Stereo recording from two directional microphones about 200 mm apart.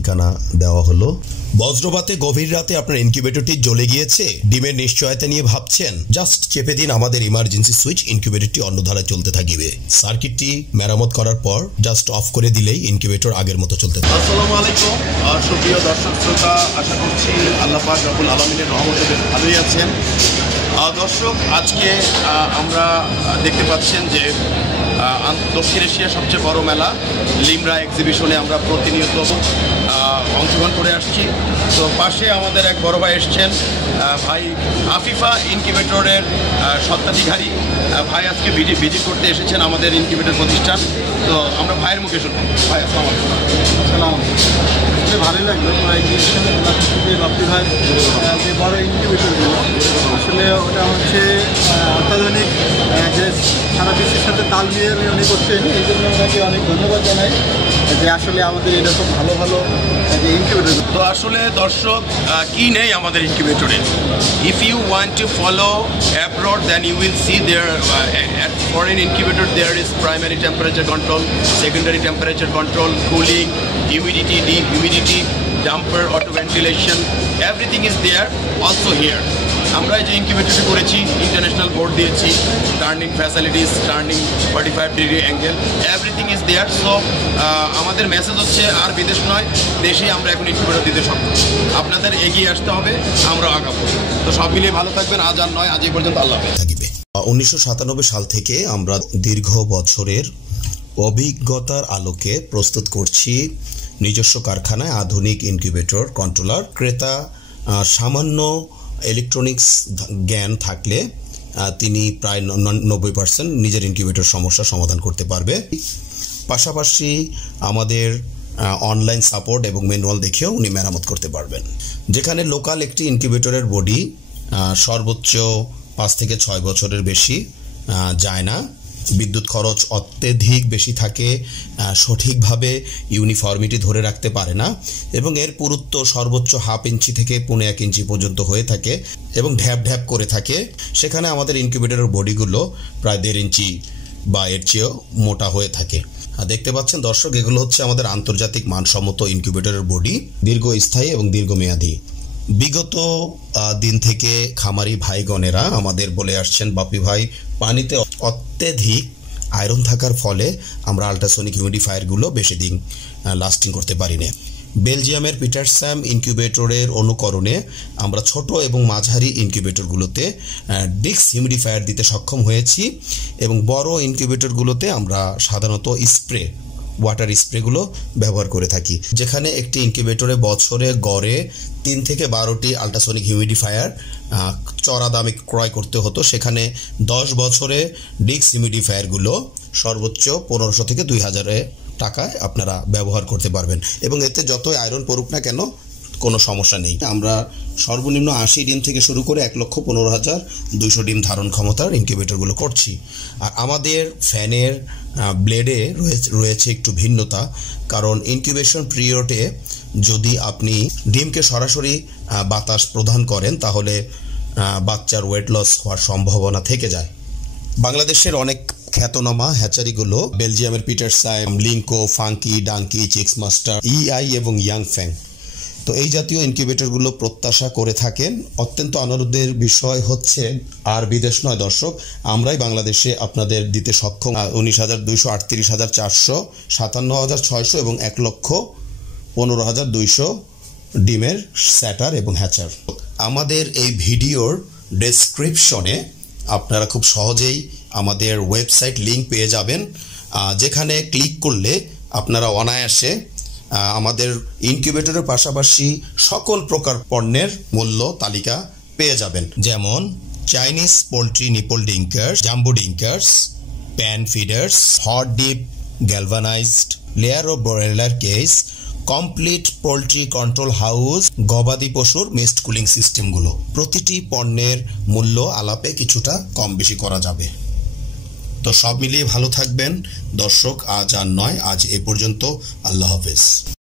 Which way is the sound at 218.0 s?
5° right (ahead or behind).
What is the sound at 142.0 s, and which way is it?
Speech, 25° left (ahead or behind).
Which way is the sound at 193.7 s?
15° left (ahead or behind).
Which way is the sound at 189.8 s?
15° left (ahead or behind).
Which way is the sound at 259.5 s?
25° left (ahead or behind).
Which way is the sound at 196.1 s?
5° left (ahead or behind).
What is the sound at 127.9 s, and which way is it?
Speech, 25° left (ahead or behind).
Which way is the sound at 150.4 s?
35° left (ahead or behind).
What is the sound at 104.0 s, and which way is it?
Speech, 30° left (ahead or behind).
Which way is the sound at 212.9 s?
15° left (ahead or behind).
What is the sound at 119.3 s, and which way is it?
Speech, 25° left (ahead or behind).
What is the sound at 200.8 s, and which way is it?
Speech, centre (ahead or behind).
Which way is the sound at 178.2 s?
15° left (ahead or behind).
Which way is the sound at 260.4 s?
35° left (ahead or behind).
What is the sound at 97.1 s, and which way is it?
Speech, 20° left (ahead or behind).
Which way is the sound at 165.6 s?
25° left (ahead or behind).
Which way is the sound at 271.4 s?
20° left (ahead or behind).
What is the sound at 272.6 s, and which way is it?
Speech, centre (ahead or behind).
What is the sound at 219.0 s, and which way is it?
Speech, 15° left (ahead or behind).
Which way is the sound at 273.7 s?
35° left (ahead or behind).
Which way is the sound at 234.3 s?
10° left (ahead or behind).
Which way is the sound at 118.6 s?
15° left (ahead or behind).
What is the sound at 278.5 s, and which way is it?
A man's voice, 5° left (ahead or behind).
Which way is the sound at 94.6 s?
15° right (ahead or behind).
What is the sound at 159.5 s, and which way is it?
Speech, 15° left (ahead or behind).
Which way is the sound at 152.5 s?
30° left (ahead or behind).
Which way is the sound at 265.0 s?
20° left (ahead or behind).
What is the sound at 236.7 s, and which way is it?
A man's voice, 20° left (ahead or behind).